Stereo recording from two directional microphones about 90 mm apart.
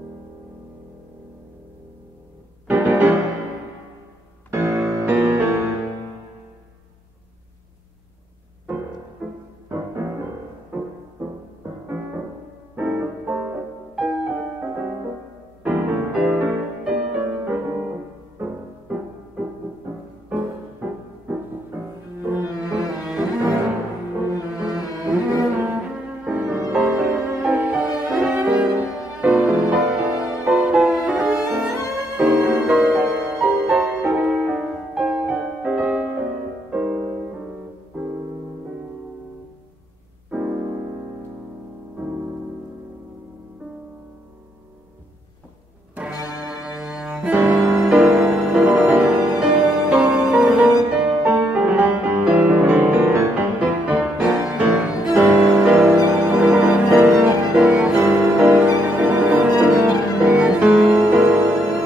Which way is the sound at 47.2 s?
15° right (ahead or behind).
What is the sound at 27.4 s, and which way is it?
Music, 15° right (ahead or behind).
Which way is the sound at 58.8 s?
15° right (ahead or behind).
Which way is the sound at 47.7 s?
Centre (ahead or behind).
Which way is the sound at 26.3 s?
15° right (ahead or behind).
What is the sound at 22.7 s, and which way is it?
Cello, 5° right (ahead or behind).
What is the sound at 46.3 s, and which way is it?
Music, centre (ahead or behind).